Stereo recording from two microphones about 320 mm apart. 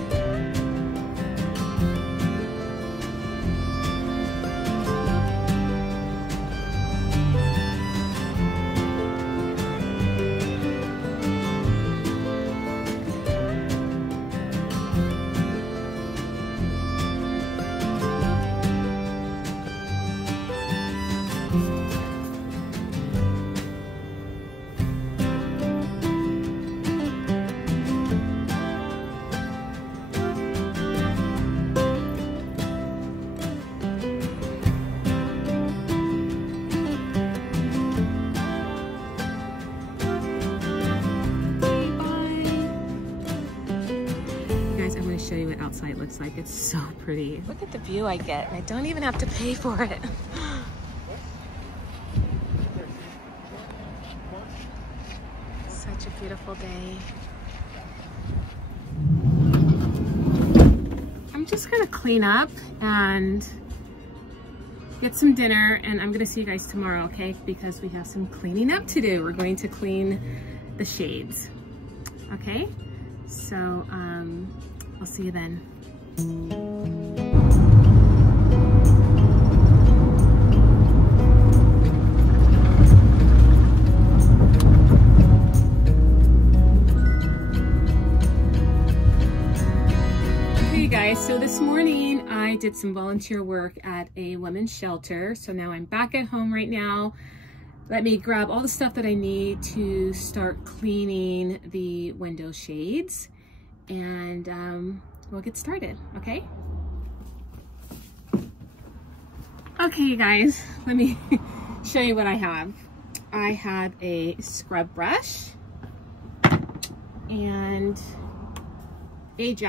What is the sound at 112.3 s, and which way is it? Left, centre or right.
Speech, centre.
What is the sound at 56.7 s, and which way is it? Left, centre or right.
Speech, centre.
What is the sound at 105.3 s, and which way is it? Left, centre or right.
Speech, centre.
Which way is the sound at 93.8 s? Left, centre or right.
Centre.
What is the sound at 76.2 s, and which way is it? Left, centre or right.
Music, centre.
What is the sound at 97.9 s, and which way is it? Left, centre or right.
Speech, centre.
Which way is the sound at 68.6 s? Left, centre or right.
Centre.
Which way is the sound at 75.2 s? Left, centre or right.
Centre.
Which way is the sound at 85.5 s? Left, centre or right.
Centre.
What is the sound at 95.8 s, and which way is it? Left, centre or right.
Speech, centre.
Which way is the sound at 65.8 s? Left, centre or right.
Centre.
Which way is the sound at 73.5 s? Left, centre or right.
Right.